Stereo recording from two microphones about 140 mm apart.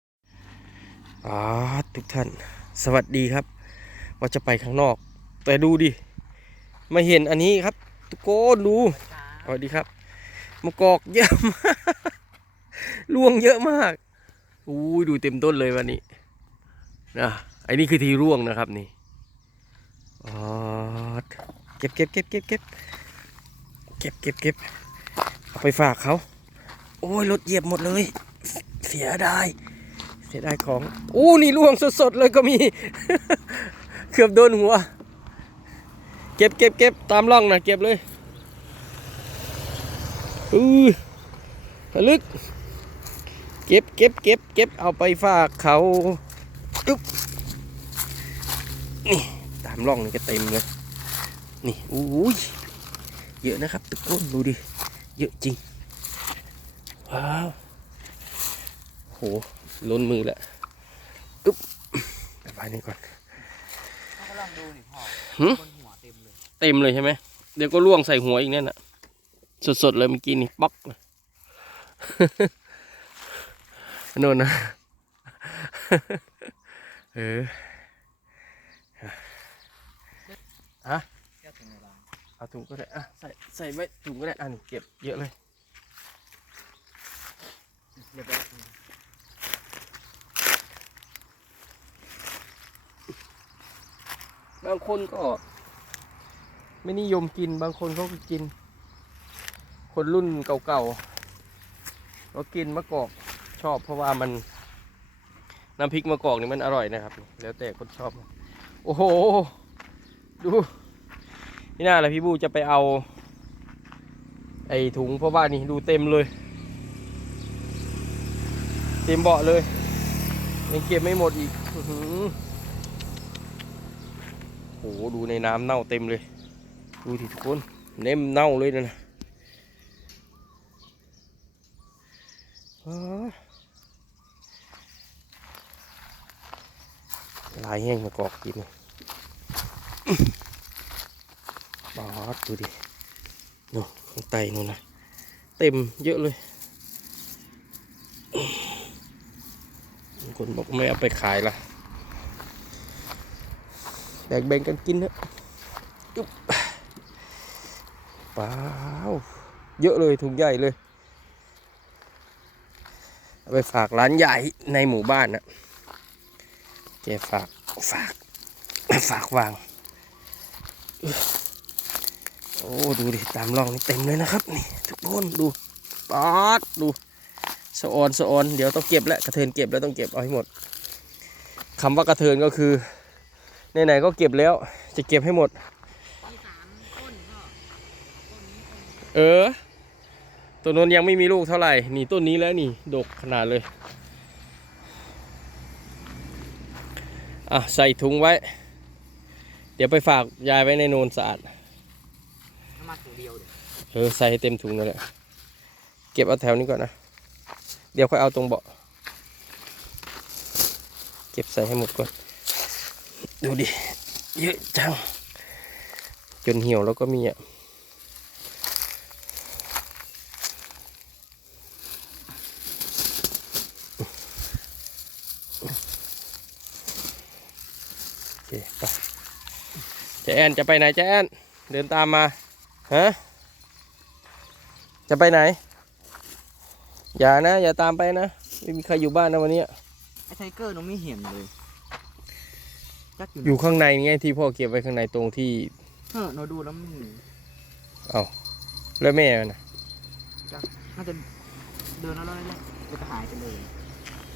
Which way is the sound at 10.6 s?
10° right (ahead or behind).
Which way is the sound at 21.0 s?
15° right (ahead or behind).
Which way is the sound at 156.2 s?
25° right (ahead or behind).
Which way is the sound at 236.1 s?
10° left (ahead or behind).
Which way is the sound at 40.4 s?
60° right (ahead or behind).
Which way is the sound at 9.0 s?
5° left (ahead or behind).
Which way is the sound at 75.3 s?
20° right (ahead or behind).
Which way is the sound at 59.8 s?
40° right (ahead or behind).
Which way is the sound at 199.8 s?
40° right (ahead or behind).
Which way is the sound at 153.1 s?
10° left (ahead or behind).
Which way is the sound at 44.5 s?
35° right (ahead or behind).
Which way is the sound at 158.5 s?
15° right (ahead or behind).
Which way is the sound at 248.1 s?
15° right (ahead or behind).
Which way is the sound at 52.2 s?
20° right (ahead or behind).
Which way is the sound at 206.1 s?
35° right (ahead or behind).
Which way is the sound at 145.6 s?
25° right (ahead or behind).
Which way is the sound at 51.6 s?
25° right (ahead or behind).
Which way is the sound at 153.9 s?
30° right (ahead or behind).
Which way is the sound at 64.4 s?
30° right (ahead or behind).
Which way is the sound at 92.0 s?
15° left (ahead or behind).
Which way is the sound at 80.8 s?
Centre (ahead or behind).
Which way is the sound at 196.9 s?
40° right (ahead or behind).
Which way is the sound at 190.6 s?
30° right (ahead or behind).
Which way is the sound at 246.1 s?
10° right (ahead or behind).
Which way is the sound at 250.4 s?
15° right (ahead or behind).